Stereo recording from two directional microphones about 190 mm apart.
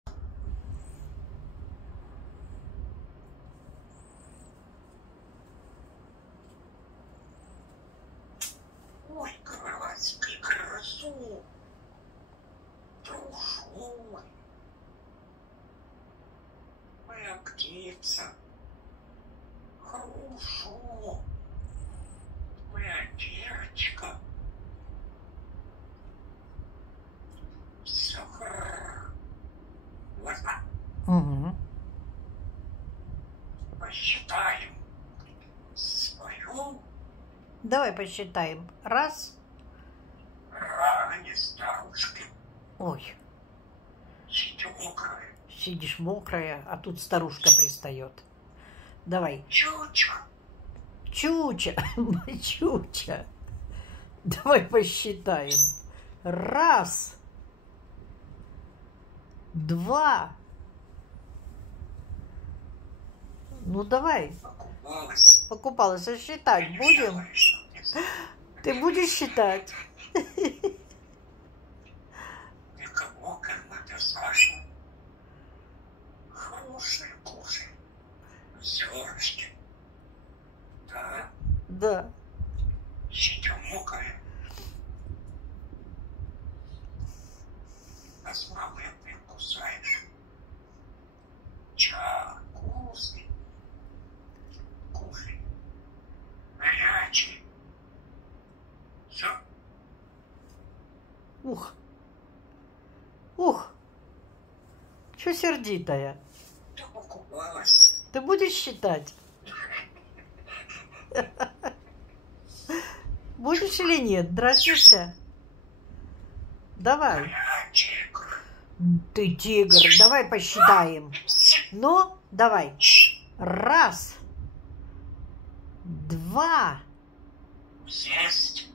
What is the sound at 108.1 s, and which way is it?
Speech, 20° left (ahead or behind).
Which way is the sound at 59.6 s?
20° left (ahead or behind).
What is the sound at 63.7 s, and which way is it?
Speech, 20° left (ahead or behind).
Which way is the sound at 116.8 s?
20° left (ahead or behind).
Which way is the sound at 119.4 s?
15° left (ahead or behind).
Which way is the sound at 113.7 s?
20° left (ahead or behind).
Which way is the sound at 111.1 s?
20° left (ahead or behind).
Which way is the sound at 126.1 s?
20° left (ahead or behind).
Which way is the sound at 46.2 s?
15° left (ahead or behind).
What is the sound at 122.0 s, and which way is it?
Speech, 20° left (ahead or behind).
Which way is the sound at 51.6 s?
20° left (ahead or behind).